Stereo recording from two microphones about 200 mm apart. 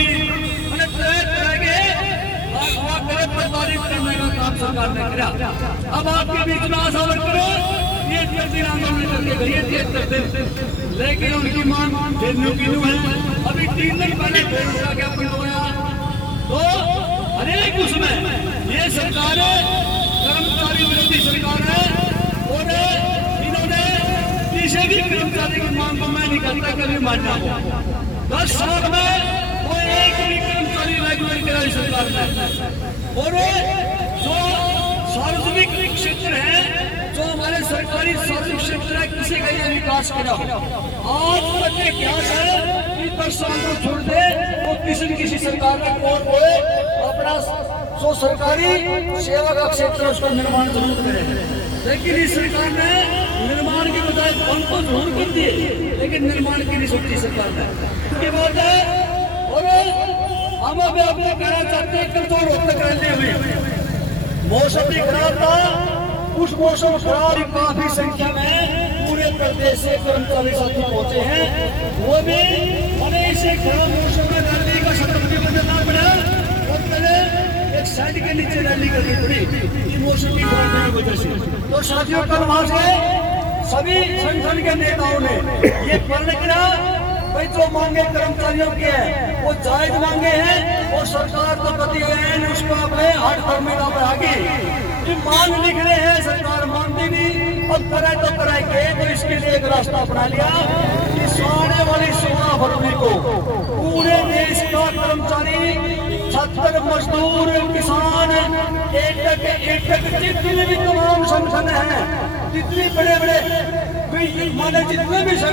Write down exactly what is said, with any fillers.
અને तरह तरह के प्रताड़ित करने का काम सरकार ने किया। अब आपके बीच में आशा करो ये जल्दी आंदोलन करके गई तेज करते, लेकिन उनकी मांग देने की है। अभी तीन दिन पहले घोषणा ज्ञापन होया तो हरेक उसमें ये सरकार कर्मचारी विरोधी सरकार है और इन्होंने किसी भी कर्मचारी की मांग को मैं नहीं करता कभी मानना हो। दस साल में वो एक भी कर्मचारी रेगुलर करा सरकार ने, और जो सार्वजनिक क्षेत्र है जो हमारे सरकारी सार्वजनिक क्षेत्र है किसी का ये विकास करा आज तक इतिहास है कि दस साल को छोड़ दे वो किसी न किसी सरकार ने कोई कोई अपना जो सरकारी सेवा का क्षेत्र उसका निर्माण जरूर करे, लेकिन इस सरकार ने निर्माण के बजाय बंद को जरूर कर दिए, लेकिन निर्माण की नहीं सोची सरकार ने। उसके बाद और हम अब आपको कहना चाहते हैं कि जो रोहतक रहते हुए मौसम भी खराब था, उस मौसम खराब काफी संख्या में पूरे प्रदेश से कर्मचारी साथी पहुंचे हैं, वो भी हमें इसे खराब मौसम में रैली का सफर भी बदलना पड़ा और पहले एक साइड के नीचे रैली करनी पड़ी मौसम की खराब की वजह से। तो साथियों कल वहां से सभी संगठन के नेताओं ने ये प्रण किया भाई जो मांगे कर्मचारियों की है वो जायज मांगे हैं और सरकार तो कभी है उसको अपने हाथ फॉर्मेट पर आगे कि मांग लिख रहे हैं, सरकार मानती नहीं और करे तो कराएंगे। तो इसके लिए एक रास्ता अपना लिया कि आने वाली सोलह फरवरी को पूरे देश का कर्मचारी, छात्र, मजदूर, किसान, एटक एटक जितने भी तमाम संगठन हैं, जितने बड़े बड़े माने जितने भी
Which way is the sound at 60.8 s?
30° left (ahead or behind).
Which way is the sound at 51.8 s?
60° left (ahead or behind).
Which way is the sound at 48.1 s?
20° left (ahead or behind).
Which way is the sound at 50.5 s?
45° left (ahead or behind).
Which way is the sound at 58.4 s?
35° left (ahead or behind).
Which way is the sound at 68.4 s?
30° right (ahead or behind).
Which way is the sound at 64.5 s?
50° left (ahead or behind).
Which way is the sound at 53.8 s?
25° left (ahead or behind).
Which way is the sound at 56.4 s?
40° left (ahead or behind).